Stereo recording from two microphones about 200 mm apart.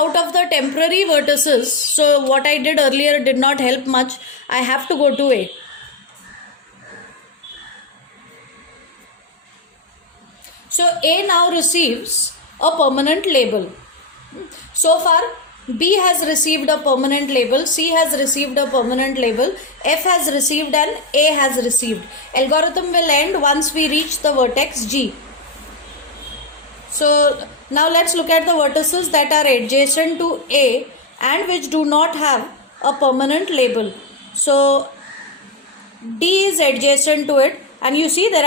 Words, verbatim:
out of the temporary vertices, so what I did earlier did not help much. I have to go to A. So A now receives a permanent label. So far B has received a permanent label, C has received a permanent label, F has received and A has received. Algorithm will end once we reach the vertex G. So now let's look at the vertices that are adjacent to A and which do not have a permanent label. So D is adjacent to it, and you see there are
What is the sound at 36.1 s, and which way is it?
A woman's voice, 35° left (ahead or behind).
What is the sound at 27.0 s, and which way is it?
A woman's voice, 40° left (ahead or behind).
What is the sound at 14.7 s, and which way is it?
A woman's voice, 40° left (ahead or behind).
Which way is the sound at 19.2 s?
40° left (ahead or behind).